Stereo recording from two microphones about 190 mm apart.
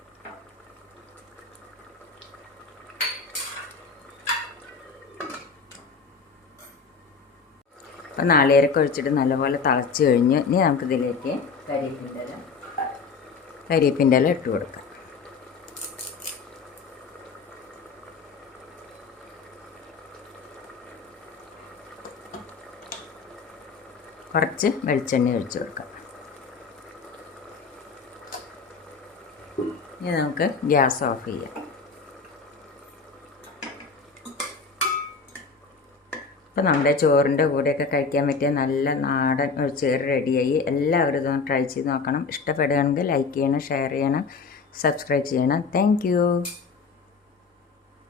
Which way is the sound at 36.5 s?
50° left (ahead or behind).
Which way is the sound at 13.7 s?
50° left (ahead or behind).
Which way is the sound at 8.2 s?
55° left (ahead or behind).